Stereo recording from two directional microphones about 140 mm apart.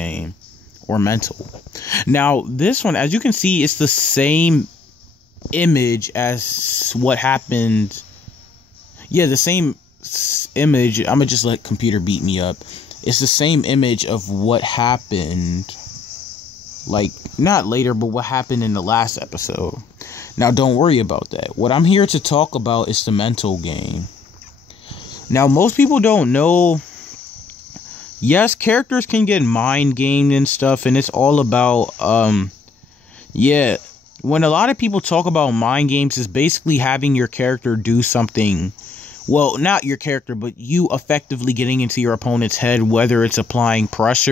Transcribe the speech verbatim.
game or mental. Now, this one, as you can see, it's the same image as what happened. Yeah, the same image. I'm gonna just let computer beat me up. It's the same image of what happened, like, not later, but what happened in the last episode. Now, don't worry about that. What I'm here to talk about is the mental game. Now, most people don't know. Yes, characters can get mind gamed and stuff, and it's all about, um, yeah, when a lot of people talk about mind games, it's basically having your character do something. Well, not your character, but you effectively getting into your opponent's head, whether it's applying pressure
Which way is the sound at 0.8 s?
20° left (ahead or behind).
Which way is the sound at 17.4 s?
25° left (ahead or behind).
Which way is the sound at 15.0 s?
40° left (ahead or behind).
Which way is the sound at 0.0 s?
10° left (ahead or behind).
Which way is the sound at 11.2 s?
45° left (ahead or behind).